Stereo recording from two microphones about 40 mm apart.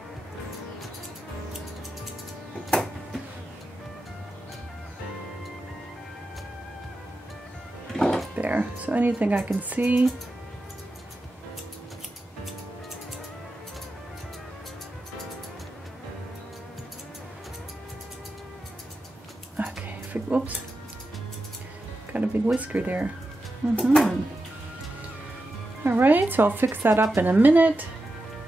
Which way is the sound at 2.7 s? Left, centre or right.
Centre.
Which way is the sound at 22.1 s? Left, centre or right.
Right.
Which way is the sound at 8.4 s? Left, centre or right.
Right.